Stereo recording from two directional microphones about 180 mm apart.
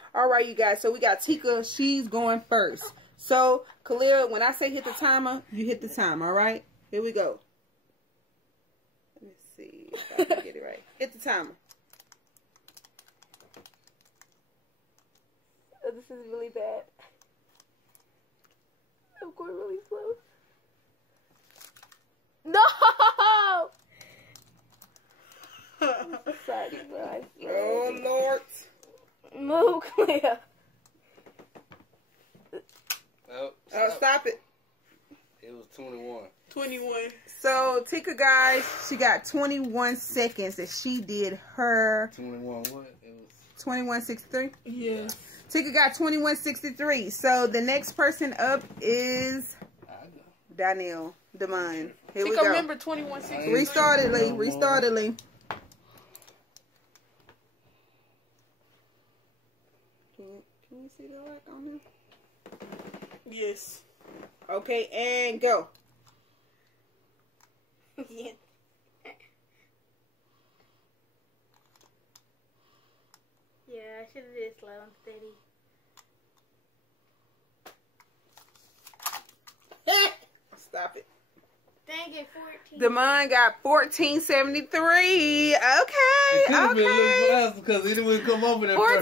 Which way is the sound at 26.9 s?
5° left (ahead or behind).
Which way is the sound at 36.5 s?
50° left (ahead or behind).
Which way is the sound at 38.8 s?
15° right (ahead or behind).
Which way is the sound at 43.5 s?
15° right (ahead or behind).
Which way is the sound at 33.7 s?
50° right (ahead or behind).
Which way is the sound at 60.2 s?
30° right (ahead or behind).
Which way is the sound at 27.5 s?
45° right (ahead or behind).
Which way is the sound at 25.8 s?
55° left (ahead or behind).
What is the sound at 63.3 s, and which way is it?
Speech, 30° left (ahead or behind).